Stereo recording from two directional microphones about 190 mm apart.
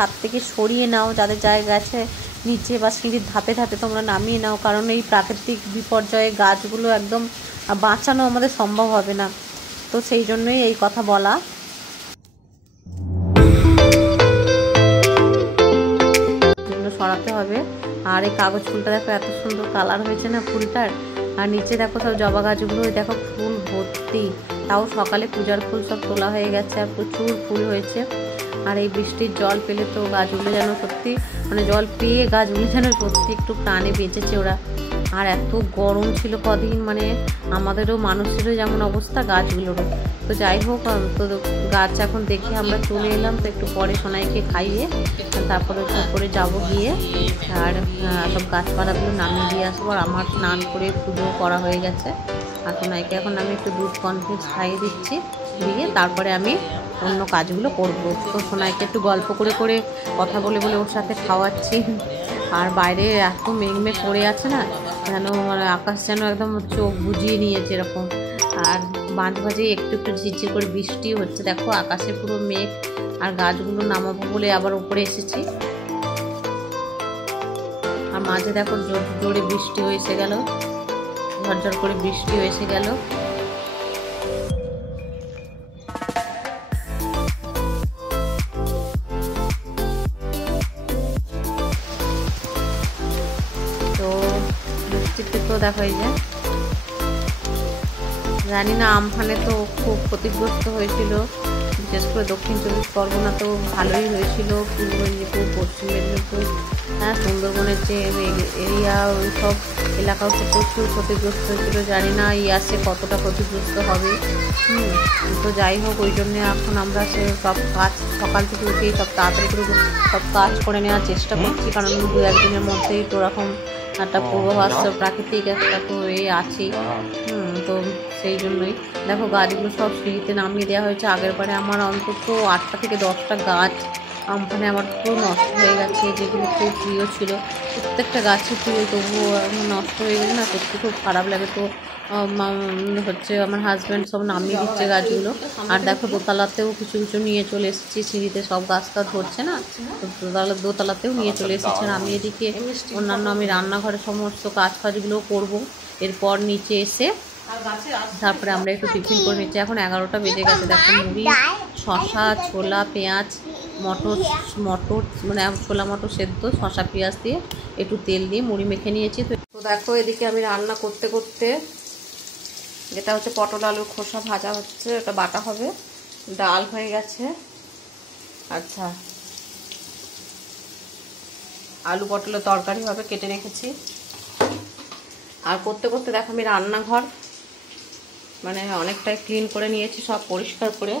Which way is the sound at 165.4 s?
Centre (ahead or behind).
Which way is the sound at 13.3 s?
Centre (ahead or behind).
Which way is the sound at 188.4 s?
10° right (ahead or behind).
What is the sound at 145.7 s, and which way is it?
Speech, 5° right (ahead or behind).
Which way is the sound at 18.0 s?
10° right (ahead or behind).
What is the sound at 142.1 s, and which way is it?
A child's voice, centre (ahead or behind).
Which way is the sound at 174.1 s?
15° right (ahead or behind).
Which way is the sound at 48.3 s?
5° right (ahead or behind).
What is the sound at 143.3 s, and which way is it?
Speech, 5° right (ahead or behind).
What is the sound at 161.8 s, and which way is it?
Speech, 5° right (ahead or behind).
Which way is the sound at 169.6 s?
10° right (ahead or behind).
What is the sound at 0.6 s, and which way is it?
Speech, 15° right (ahead or behind).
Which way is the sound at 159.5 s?
5° right (ahead or behind).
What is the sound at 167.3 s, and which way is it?
Speech, centre (ahead or behind).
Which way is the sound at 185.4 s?
10° right (ahead or behind).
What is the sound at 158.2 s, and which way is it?
Speech, 5° right (ahead or behind).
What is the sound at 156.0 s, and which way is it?
Speech, 5° right (ahead or behind).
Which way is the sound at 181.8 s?
5° right (ahead or behind).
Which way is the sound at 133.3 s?
5° right (ahead or behind).